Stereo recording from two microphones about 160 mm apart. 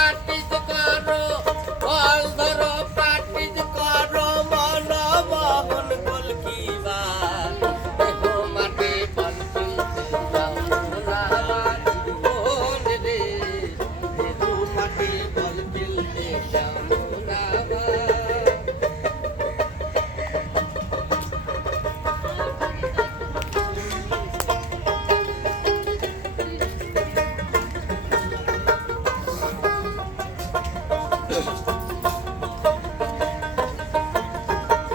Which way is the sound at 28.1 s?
50° right (ahead or behind).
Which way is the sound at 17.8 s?
45° left (ahead or behind).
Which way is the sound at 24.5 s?
50° right (ahead or behind).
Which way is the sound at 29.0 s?
30° right (ahead or behind).